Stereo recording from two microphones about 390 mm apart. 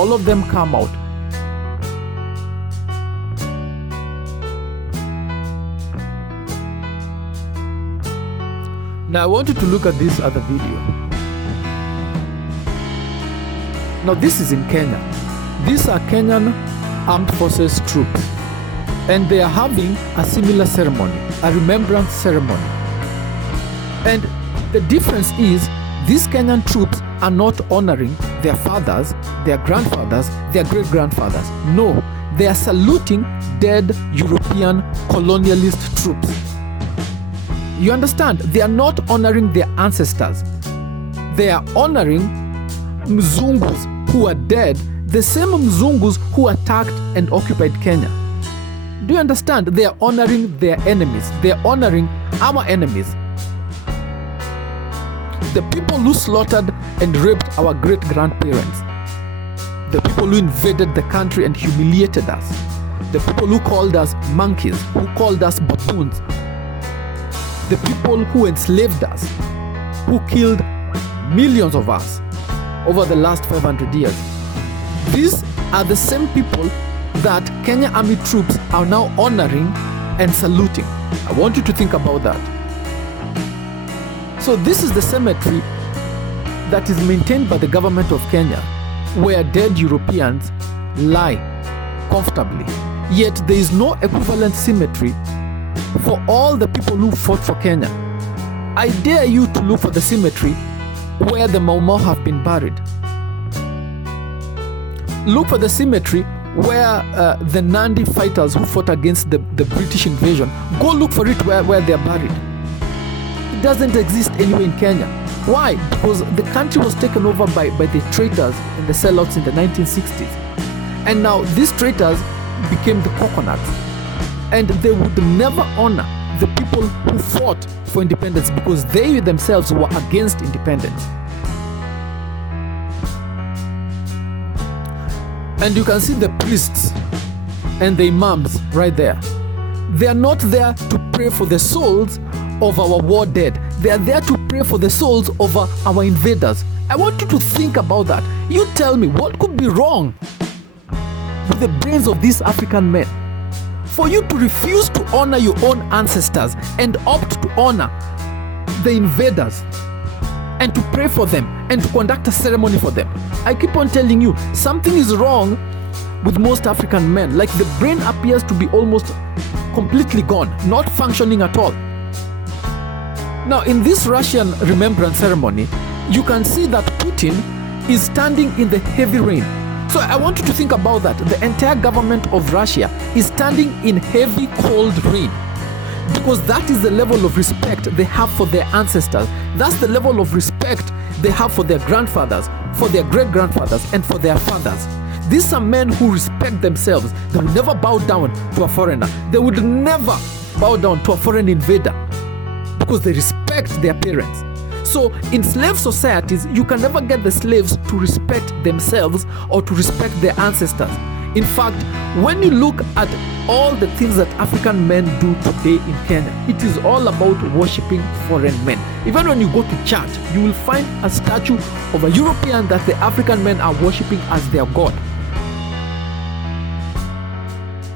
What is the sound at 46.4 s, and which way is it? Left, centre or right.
Speech, right.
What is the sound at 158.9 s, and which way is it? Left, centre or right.
Music, right.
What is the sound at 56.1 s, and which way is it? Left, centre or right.
Speech, right.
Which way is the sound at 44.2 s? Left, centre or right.
Right.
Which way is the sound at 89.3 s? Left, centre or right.
Right.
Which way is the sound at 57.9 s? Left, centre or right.
Right.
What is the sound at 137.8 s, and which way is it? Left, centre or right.
Music, right.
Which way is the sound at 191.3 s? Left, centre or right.
Right.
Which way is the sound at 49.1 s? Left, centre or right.
Right.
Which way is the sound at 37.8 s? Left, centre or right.
Right.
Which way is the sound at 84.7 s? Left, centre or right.
Right.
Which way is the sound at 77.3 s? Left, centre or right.
Right.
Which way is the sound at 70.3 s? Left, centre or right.
Right.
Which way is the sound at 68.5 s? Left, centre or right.
Right.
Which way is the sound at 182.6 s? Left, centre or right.
Right.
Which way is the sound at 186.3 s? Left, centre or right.
Right.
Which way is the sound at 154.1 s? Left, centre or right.
Right.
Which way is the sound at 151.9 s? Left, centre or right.
Right.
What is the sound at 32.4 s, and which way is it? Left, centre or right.
Speech, right.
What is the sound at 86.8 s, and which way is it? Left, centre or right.
Speech, right.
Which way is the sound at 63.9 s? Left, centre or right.
Right.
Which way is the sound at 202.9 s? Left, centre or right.
Right.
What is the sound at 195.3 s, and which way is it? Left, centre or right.
Speech, right.